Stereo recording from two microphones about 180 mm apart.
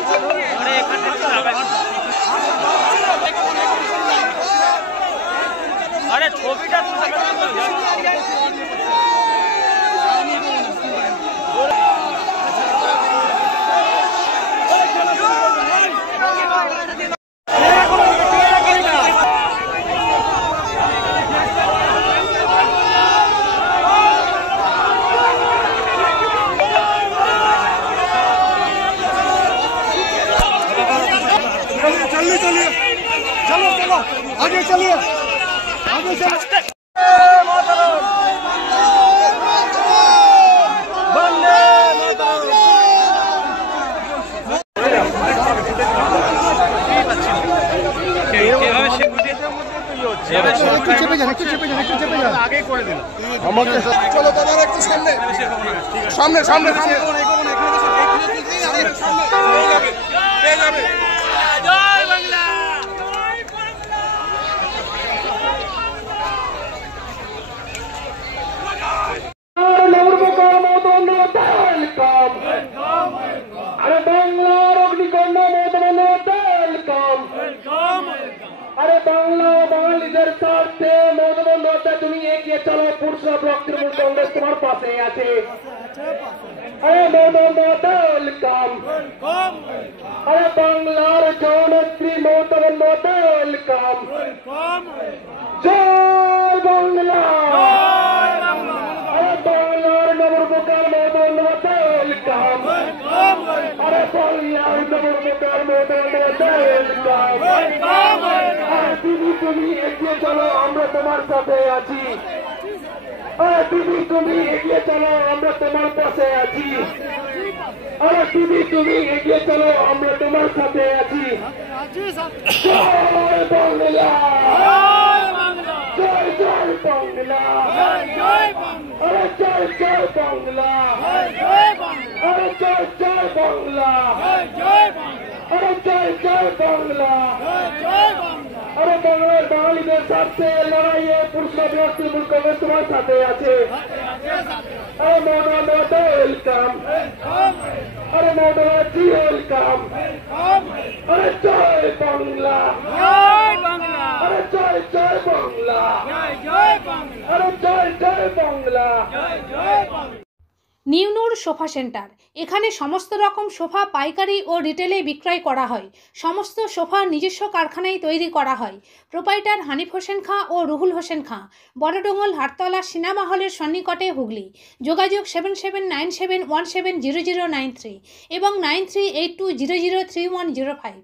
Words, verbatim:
আরে ছবিটা चलिए चलो चलो आगे चलिए आगे चलिए सामने सामने अरे बांग्लार अग्निकन्या ममता वेलकाम अरे बांग्ला बांगालीদের স্বার্থে মমতা বন্দ্যোপাধ্যায় তুমি এগিয়ে চলো পুরসভা ব্লক তৃণমূল কংগ্রেস তোমার পাশে আছে अरे ममता वेलकाम अरे बांग्लार জননেত্রী মমতা বন্দ্যোপাধ্যায় वेलकाम জয় বাংলা अरे बांग्लार नवरূপকার মমতা বন্দ্যোপাধ্যায় वेलकाम अरे बांग्लार नवरূপকার মমতা বন্দ্যোপাধ্যায় वेलकाम दिदी তুমি এগিয়ে চলো আমরা তোমার সাথে আছি अरे दिदी তুমি এগিয়ে চলো আমরা তোমার পাশে আছি अरे दिदी তুমি এগিয়ে চলো আমরা তোমার সাথে আছি জয় বাংলা জয় জয় বাংলা अरे जय जय बांग्ला अरे जय जय बांग्ला अरे जय जय बांग्ला अरे बांग्लार बांगालीদের স্বার্থে লড়াইয়ে পুরসভা ব্লক তৃণমূল কংগ্রেস তোমার সাথে আছে अरे ममता वेलकाम अरे ममता जी वेलकाम अरे जय बांग्ला अरे जय जय बांग्ला अरे जय जय बांग्ला নিউনুর সোফা সেন্টার এখানে সমস্ত রকম সোফা পাইকারি ও রিটেলে বিক্রয় করা হয় সমস্ত সোফা নিজস্ব কারখানায় তৈরি করা হয় প্রোপাইটার হানিফ হোসেন খাঁ ও রুহুল হোসেন খাঁ বড়ডঙ্গল হাটতলা সিনেমা হলের সন্নিকটে হুগলি যোগাযোগ seven seven nine seven one seven zero zero nine three এবং nine three eight two zero zero three one zero five.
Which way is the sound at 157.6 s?
45° right (ahead or behind).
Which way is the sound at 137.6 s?
35° left (ahead or behind).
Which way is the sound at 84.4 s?
40° right (ahead or behind).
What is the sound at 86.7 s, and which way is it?
A man's voice, 40° right (ahead or behind).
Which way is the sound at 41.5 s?
45° right (ahead or behind).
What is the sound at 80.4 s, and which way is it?
Music, 30° right (ahead or behind).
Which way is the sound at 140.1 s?
50° right (ahead or behind).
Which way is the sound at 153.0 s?
20° left (ahead or behind).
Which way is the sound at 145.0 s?
45° right (ahead or behind).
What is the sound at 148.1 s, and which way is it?
Speech, 45° right (ahead or behind).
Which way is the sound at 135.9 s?
45° right (ahead or behind).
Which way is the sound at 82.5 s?
45° right (ahead or behind).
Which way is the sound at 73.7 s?
35° right (ahead or behind).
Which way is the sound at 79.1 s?
30° right (ahead or behind).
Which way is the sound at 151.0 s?
45° right (ahead or behind).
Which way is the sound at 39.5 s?
50° right (ahead or behind).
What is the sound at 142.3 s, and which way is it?
Speech, 45° right (ahead or behind).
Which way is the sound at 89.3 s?
25° left (ahead or behind).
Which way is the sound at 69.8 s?
35° right (ahead or behind).